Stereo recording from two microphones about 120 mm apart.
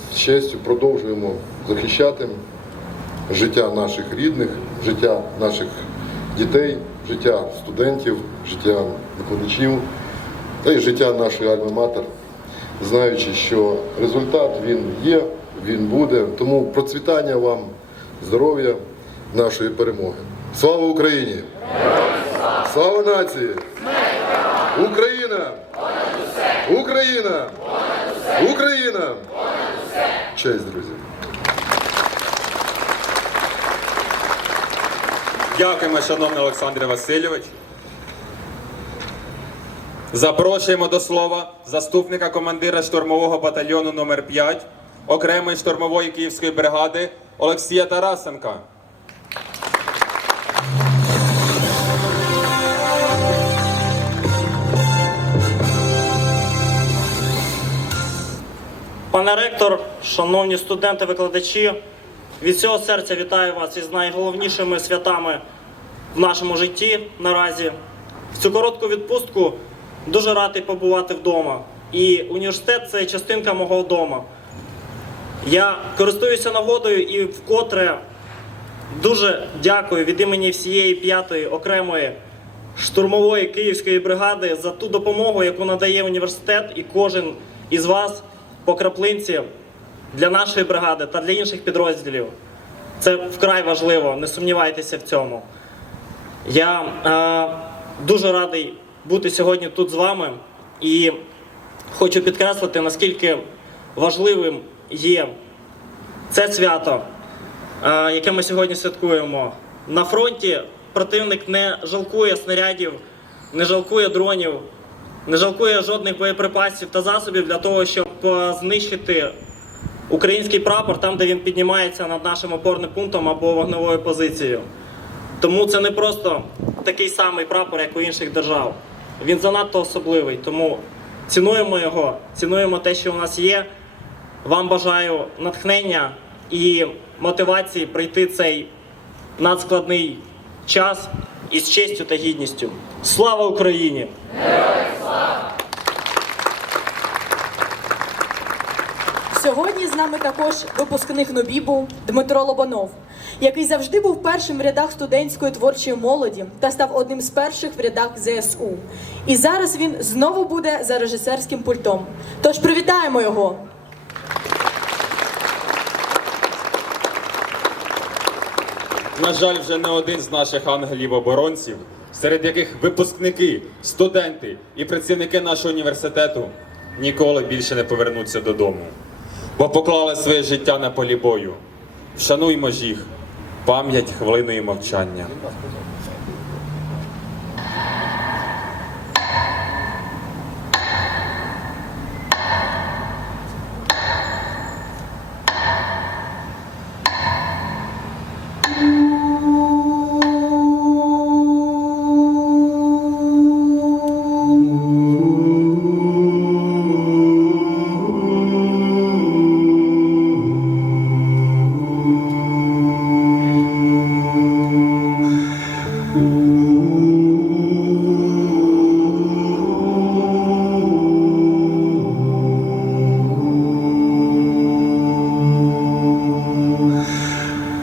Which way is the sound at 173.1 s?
45° left (ahead or behind).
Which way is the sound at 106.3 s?
25° left (ahead or behind).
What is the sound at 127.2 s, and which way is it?
Speech, 25° left (ahead or behind).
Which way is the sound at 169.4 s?
45° left (ahead or behind).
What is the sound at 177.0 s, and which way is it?
Speech, 40° left (ahead or behind).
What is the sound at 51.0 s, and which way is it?
Music, 20° left (ahead or behind).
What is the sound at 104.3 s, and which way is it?
Speech, 25° left (ahead or behind).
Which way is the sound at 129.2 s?
25° left (ahead or behind).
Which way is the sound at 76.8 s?
20° left (ahead or behind).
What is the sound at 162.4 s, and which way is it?
A woman's voice, 75° right (ahead or behind).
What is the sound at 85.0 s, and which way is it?
A man's voice, 20° left (ahead or behind).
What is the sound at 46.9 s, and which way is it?
A man's voice, 70° right (ahead or behind).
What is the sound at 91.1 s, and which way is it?
Speech, 20° left (ahead or behind).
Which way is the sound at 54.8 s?
20° left (ahead or behind).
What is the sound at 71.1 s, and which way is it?
A man's voice, 25° left (ahead or behind).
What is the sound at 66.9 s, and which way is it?
Speech, 25° left (ahead or behind).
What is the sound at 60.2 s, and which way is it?
Speech, 30° left (ahead or behind).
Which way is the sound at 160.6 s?
90° right.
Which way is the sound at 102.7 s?
15° left (ahead or behind).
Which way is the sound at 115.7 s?
25° left (ahead or behind).